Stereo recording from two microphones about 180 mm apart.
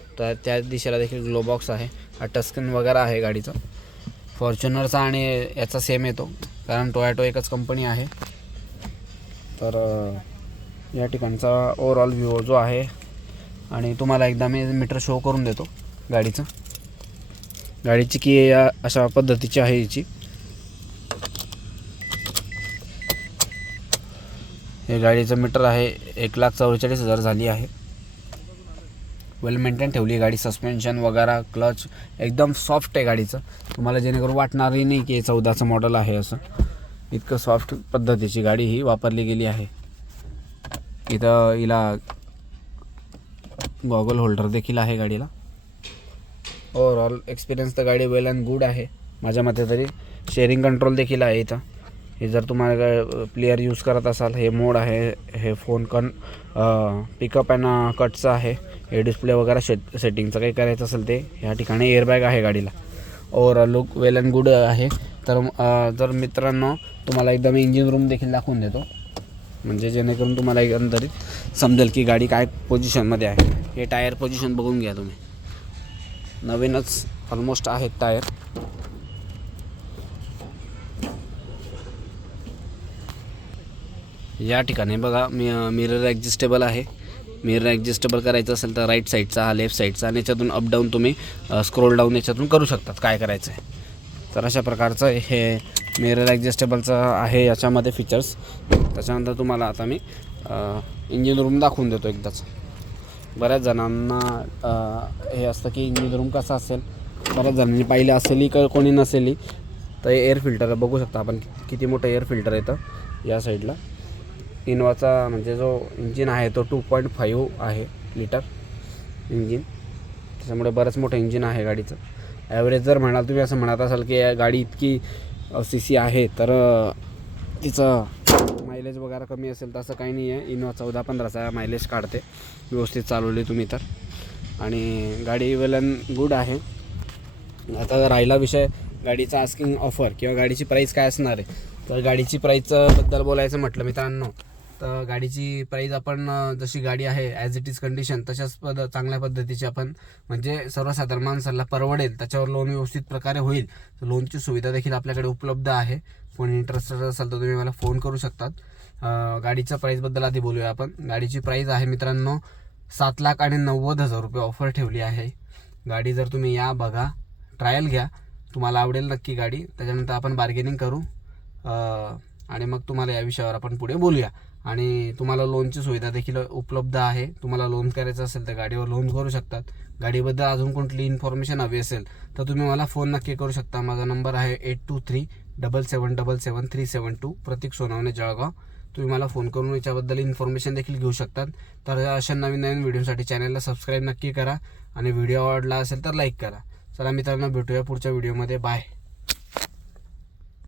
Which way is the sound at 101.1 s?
25° right (ahead or behind).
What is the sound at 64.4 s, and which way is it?
Speech, 30° right (ahead or behind).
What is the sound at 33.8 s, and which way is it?
Speech, 25° left (ahead or behind).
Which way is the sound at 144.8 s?
15° right (ahead or behind).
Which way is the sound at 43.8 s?
30° left (ahead or behind).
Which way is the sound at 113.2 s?
30° left (ahead or behind).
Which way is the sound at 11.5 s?
15° left (ahead or behind).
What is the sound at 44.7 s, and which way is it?
Speech, 35° left (ahead or behind).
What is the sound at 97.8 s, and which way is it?
Speech, 35° right (ahead or behind).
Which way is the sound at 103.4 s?
5° right (ahead or behind).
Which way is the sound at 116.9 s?
15° left (ahead or behind).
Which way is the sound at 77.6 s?
20° left (ahead or behind).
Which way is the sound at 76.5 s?
15° left (ahead or behind).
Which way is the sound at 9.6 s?
30° left (ahead or behind).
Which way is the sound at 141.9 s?
40° left (ahead or behind).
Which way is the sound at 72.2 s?
15° right (ahead or behind).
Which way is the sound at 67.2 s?
40° left (ahead or behind).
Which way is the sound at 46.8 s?
35° left (ahead or behind).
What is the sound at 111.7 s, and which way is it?
Speech, 15° left (ahead or behind).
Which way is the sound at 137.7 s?
35° left (ahead or behind).